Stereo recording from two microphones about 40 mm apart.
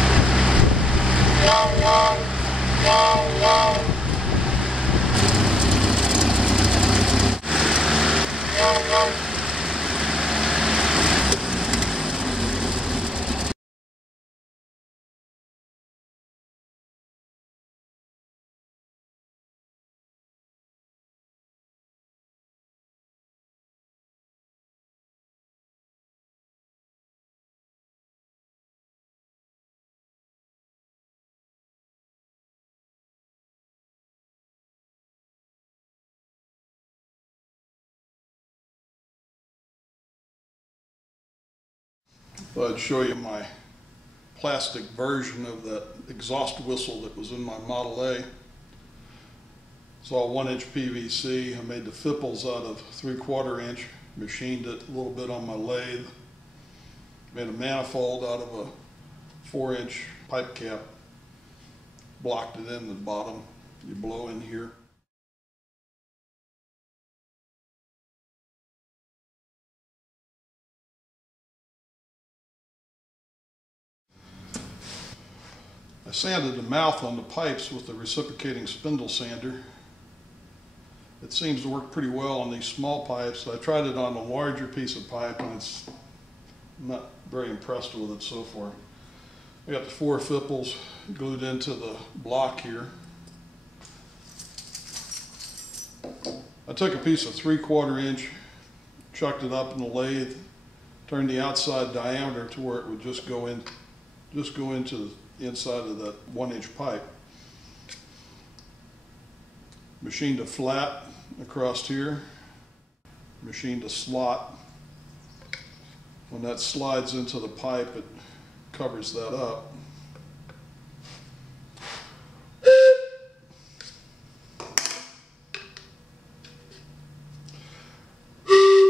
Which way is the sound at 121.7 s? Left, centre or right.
Centre.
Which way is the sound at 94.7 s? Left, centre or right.
Centre.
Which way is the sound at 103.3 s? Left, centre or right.
Centre.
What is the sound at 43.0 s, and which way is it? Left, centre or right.
A man's voice, centre.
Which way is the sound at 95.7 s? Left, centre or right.
Centre.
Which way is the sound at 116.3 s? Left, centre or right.
Centre.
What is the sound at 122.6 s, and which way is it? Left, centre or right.
Whistle, centre.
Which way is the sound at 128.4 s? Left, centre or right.
Centre.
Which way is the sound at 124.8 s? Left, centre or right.
Centre.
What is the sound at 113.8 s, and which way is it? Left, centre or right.
A man's voice, centre.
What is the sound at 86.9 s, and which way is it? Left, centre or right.
Speech, centre.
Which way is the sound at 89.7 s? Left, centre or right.
Centre.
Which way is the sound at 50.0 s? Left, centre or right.
Centre.